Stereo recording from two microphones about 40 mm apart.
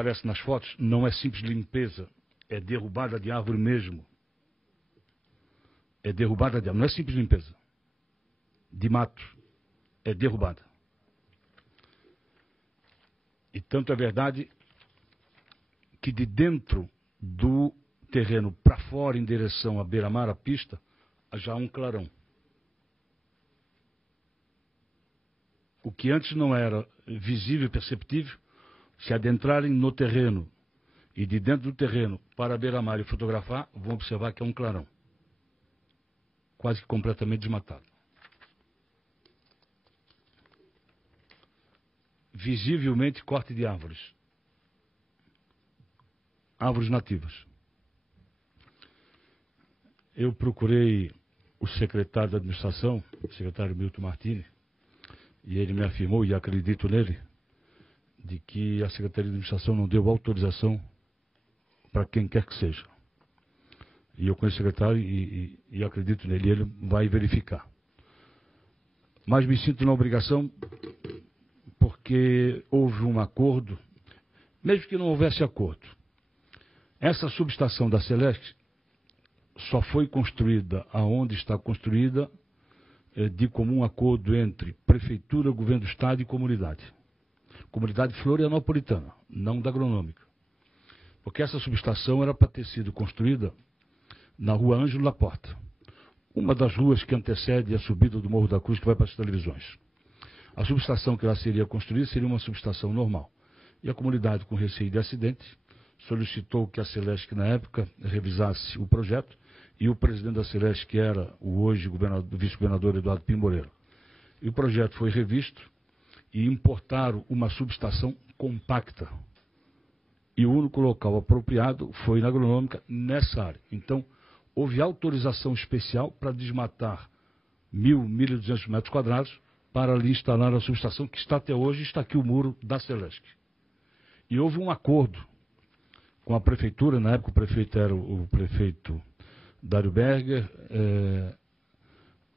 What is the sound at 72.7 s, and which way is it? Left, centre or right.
A man's voice, centre.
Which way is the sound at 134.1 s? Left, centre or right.
Centre.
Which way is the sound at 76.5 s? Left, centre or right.
Left.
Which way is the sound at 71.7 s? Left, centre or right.
Centre.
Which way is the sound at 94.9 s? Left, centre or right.
Centre.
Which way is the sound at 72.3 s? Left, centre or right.
Centre.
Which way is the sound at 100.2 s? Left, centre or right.
Centre.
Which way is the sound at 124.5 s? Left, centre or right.
Centre.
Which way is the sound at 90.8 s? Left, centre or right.
Centre.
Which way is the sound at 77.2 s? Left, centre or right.
Centre.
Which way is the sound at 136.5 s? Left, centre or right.
Centre.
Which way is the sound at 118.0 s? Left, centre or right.
Centre.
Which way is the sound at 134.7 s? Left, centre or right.
Centre.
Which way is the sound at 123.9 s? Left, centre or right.
Centre.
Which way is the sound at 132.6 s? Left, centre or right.
Centre.